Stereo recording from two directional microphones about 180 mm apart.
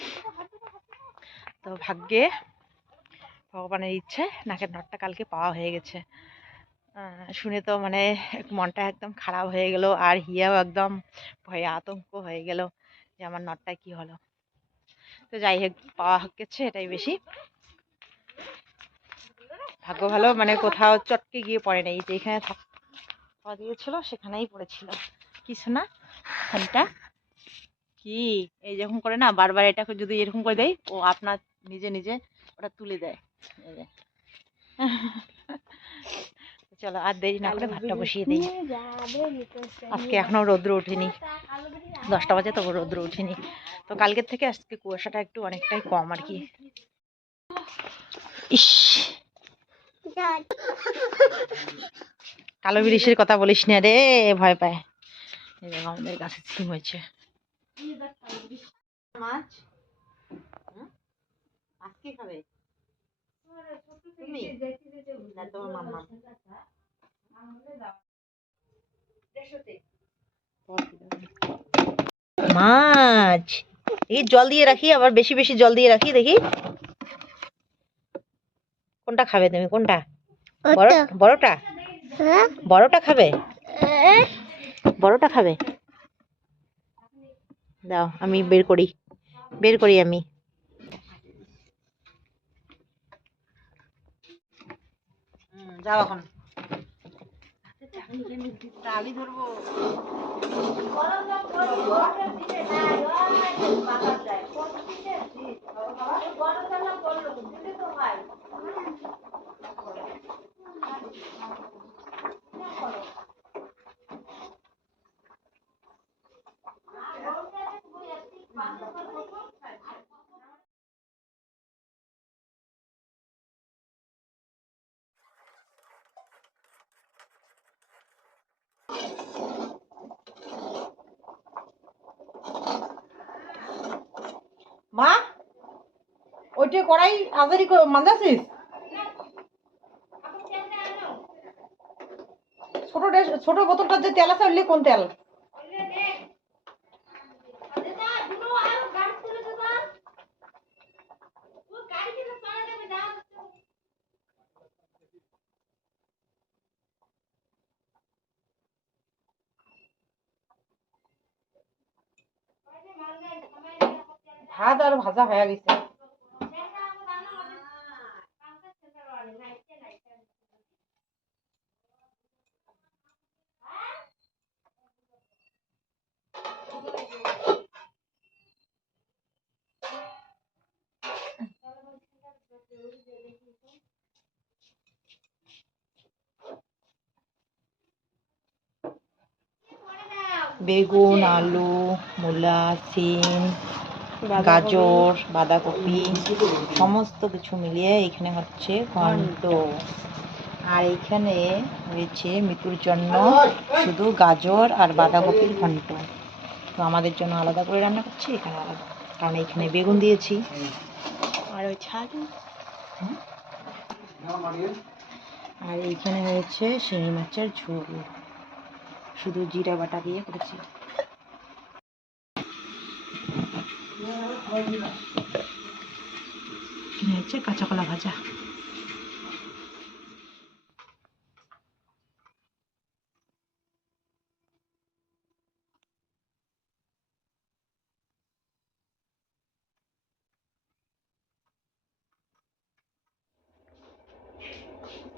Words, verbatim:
তো ভাগ্যে ভগবানের ইচ্ছে নাকের নটটা কালকে পাওয়া হয়ে গেছে। শুনে তো মানে মনটা একদম খারাপ হয়ে গেল, আর হিয়াও একদম ভয়ে আতঙ্ক হয়ে গেল যে আমার নটটা কি হলো। তো যাই হোক, পাওয়া গেছে এটাই বেশি ভাগ্য ভালো, মানে কোথাও চটকে গিয়ে পড়ে নেই, যেখানে পাওয়া দিয়েছিল সেখানেই পড়েছিল। কি শোনা ফোনটা কি এই যখন করে না বারবার এটাকে যদি এরকম করে দেয় ও আপনার নিজে নিজে ওটা তুলে দেয়। চলো আর দেরি না করে ভাতটা বসিয়ে দিই। আজকে এখনো রৌদ্র ওঠেনি, দশটা বাজে তবু রৌদ্র ওঠেনি। তো কালকের থেকে আজকে কুয়াশাটা একটু অনেকটাই কম আর কি। ইস কালো বিরিশের কথা বলিস না রে, ভয় পায়। আমাদের গাছে ছিম হয়েছে মাছ, আজকে খাবে তুমি না তোমার মাম্মা? মাছ এই জল দিয়ে রাখি, আবার বেশি বেশি জল দিয়ে রাখি, দেখি কোনটা খাবে তুমি? কোনটা? বড়টা? বড়টা খাবে? বড়টা খাবে? দাও আমি বের করি, বের করি আমি। যাও এখন আমি ধরবো। মা ওইটা কড়াই আজারি মানজাছিস? ছোট ছোট বোতলটা যে তেল আছে ওইলে কোন তেল? ভাত আর ভাজা হয়ে গেছে। বেগুন, আলু, মূলা, সিম, গাজর, বাঁধাকপি সমস্ত কিছু মিলিয়ে এখানে হচ্ছে ঘন্ট। আর এখানে হয়েছে মিতুর জন্য শুধু গাজর আর বাঁধাকপির ঘন্ট। তো আমাদের জন্য আলাদা করে রান্না করছি, এখানে আলাদা, কারণ এখানে বেগুন দিয়েছি আর ওই ছাড়। আর এইখানে হয়েছে শিঙি মাছের ঝোল, শুধু জিরা বাটা দিয়ে করেছি। হচ্ছে কাঁচা কলা ভাজা।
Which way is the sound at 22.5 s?
15° right (ahead or behind).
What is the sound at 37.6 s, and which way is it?
Speech, 10° left (ahead or behind).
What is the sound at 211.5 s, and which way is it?
Speech, centre (ahead or behind).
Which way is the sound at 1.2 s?
Centre (ahead or behind).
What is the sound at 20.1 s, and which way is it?
Speech, 10° left (ahead or behind).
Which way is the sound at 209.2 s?
40° right (ahead or behind).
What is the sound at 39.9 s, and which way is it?
Speech, 5° left (ahead or behind).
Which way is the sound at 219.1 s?
25° right (ahead or behind).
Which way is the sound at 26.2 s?
10° right (ahead or behind).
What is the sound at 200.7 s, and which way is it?
Speech, 40° right (ahead or behind).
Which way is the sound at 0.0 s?
5° right (ahead or behind).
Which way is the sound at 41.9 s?
5° left (ahead or behind).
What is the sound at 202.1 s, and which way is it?
Speech, 30° right (ahead or behind).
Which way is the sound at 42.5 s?
10° right (ahead or behind).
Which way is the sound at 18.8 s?
15° right (ahead or behind).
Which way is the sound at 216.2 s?
20° right (ahead or behind).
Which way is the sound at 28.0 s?
10° left (ahead or behind).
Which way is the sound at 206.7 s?
30° right (ahead or behind).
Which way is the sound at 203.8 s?
25° right (ahead or behind).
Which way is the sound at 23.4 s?
5° left (ahead or behind).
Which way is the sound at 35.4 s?
10° left (ahead or behind).